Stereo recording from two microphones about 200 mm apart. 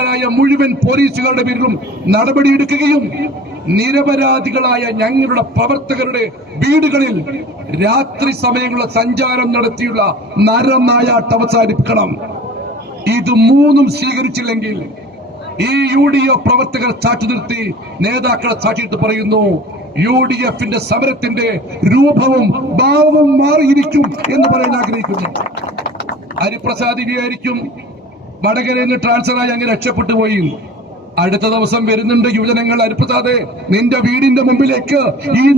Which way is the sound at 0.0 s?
55° right (ahead or behind).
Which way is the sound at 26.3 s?
55° right (ahead or behind).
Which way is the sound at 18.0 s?
55° right (ahead or behind).